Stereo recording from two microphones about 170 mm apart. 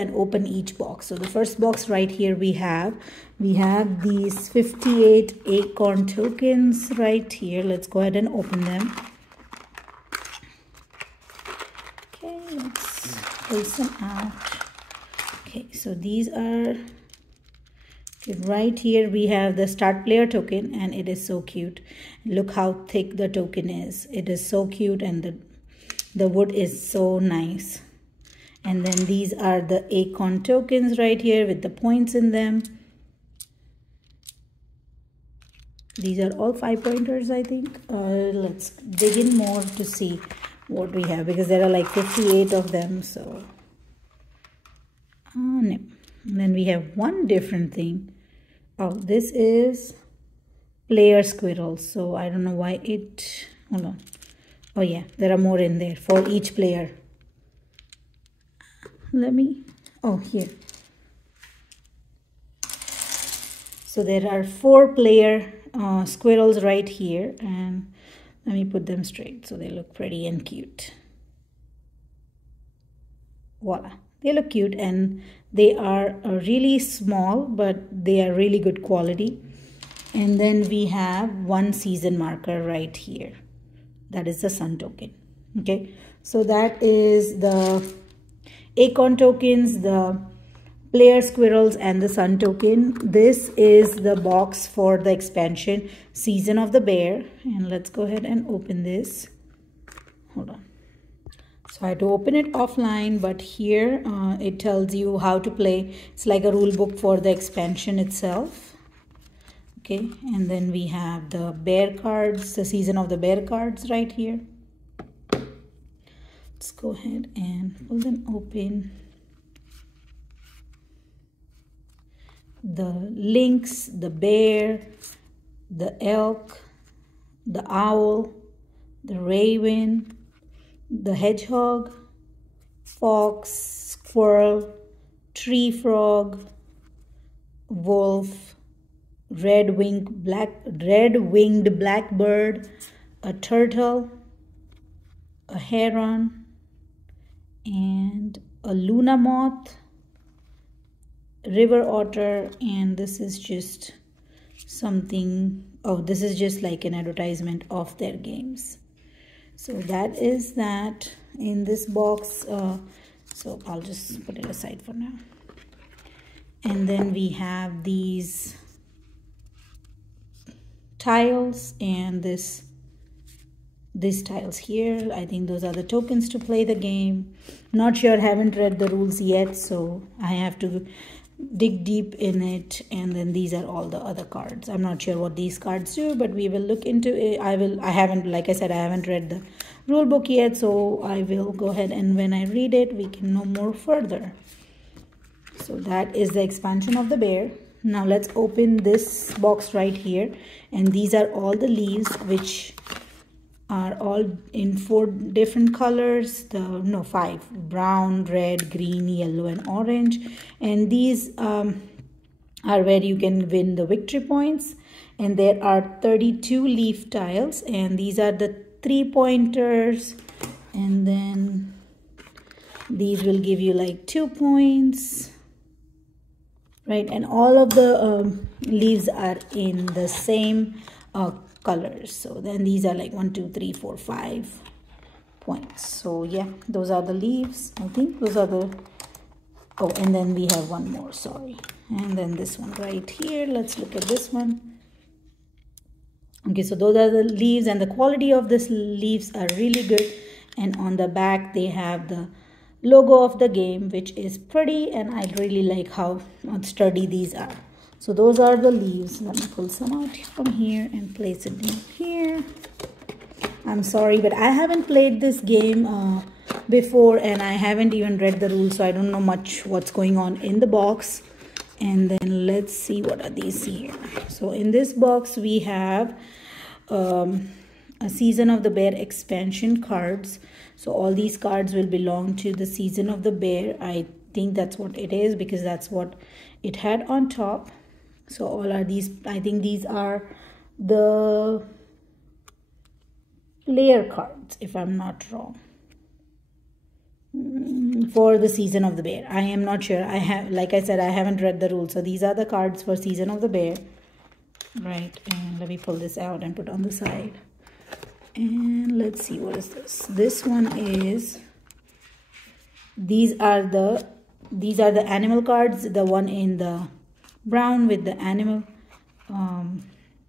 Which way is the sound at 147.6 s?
Centre (ahead or behind).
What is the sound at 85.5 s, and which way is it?
A woman's voice, centre (ahead or behind).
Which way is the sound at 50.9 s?
10° right (ahead or behind).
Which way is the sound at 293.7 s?
10° right (ahead or behind).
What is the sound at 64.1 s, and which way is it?
Speech, centre (ahead or behind).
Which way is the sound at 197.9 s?
Centre (ahead or behind).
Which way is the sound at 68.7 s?
Centre (ahead or behind).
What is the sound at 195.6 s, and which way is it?
Speech, centre (ahead or behind).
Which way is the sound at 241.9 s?
Centre (ahead or behind).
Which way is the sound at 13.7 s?
20° right (ahead or behind).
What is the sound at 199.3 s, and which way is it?
Speech, 10° right (ahead or behind).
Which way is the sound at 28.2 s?
20° right (ahead or behind).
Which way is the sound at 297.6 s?
15° right (ahead or behind).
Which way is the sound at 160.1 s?
Centre (ahead or behind).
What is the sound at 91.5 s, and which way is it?
A woman's voice, 5° right (ahead or behind).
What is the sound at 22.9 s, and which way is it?
A woman's voice, centre (ahead or behind).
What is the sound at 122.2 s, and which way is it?
A woman's voice, centre (ahead or behind).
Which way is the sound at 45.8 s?
5° right (ahead or behind).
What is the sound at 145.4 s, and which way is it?
Speech, centre (ahead or behind).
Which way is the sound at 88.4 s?
Centre (ahead or behind).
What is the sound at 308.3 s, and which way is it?
A woman's voice, 5° left (ahead or behind).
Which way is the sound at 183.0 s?
Centre (ahead or behind).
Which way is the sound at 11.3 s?
5° right (ahead or behind).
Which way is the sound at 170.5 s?
Centre (ahead or behind).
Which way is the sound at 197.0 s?
25° left (ahead or behind).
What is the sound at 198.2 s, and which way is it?
Speech, 20° right (ahead or behind).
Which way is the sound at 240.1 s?
15° right (ahead or behind).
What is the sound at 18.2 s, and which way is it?
Speech, 10° right (ahead or behind).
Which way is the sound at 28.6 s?
5° right (ahead or behind).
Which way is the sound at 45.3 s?
10° right (ahead or behind).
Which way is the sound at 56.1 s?
20° right (ahead or behind).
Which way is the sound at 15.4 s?
5° right (ahead or behind).